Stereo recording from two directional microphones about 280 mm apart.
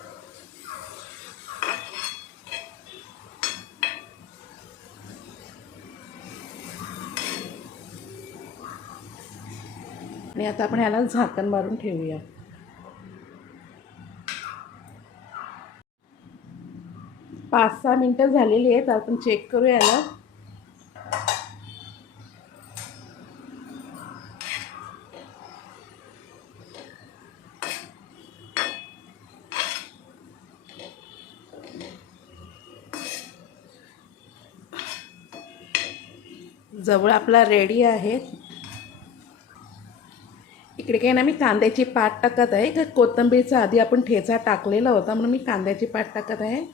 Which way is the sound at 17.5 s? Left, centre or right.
Centre.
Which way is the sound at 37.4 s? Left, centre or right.
Centre.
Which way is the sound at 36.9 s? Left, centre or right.
Left.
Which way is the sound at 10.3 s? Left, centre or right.
Centre.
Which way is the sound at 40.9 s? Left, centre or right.
Centre.